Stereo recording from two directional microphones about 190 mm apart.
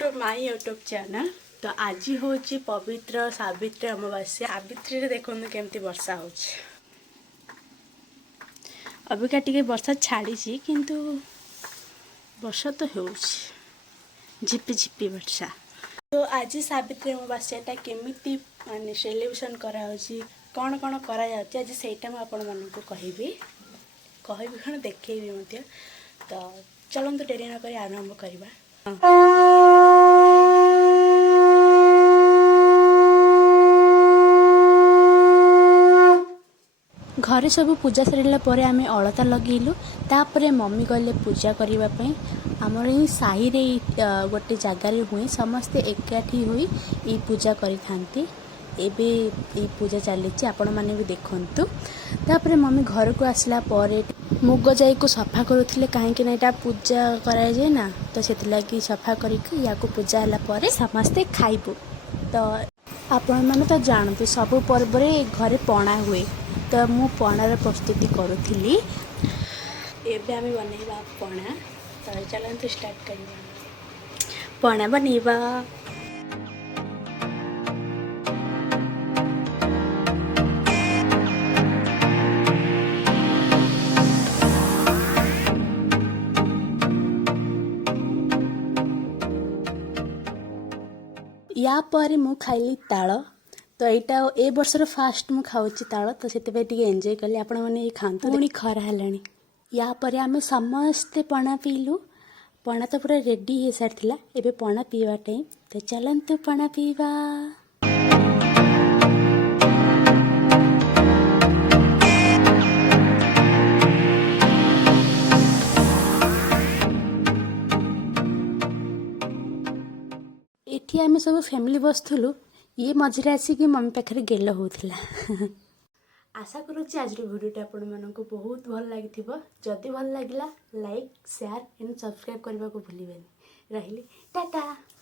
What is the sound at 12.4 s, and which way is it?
Speech, 5° right (ahead or behind).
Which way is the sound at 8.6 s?
Centre (ahead or behind).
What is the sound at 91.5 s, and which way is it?
Speech, 25° left (ahead or behind).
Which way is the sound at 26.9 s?
Centre (ahead or behind).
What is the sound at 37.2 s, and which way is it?
A woman's voice, 30° left (ahead or behind).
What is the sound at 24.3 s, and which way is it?
Speech, centre (ahead or behind).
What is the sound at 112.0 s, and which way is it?
Music, centre (ahead or behind).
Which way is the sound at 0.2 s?
5° right (ahead or behind).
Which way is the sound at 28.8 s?
5° right (ahead or behind).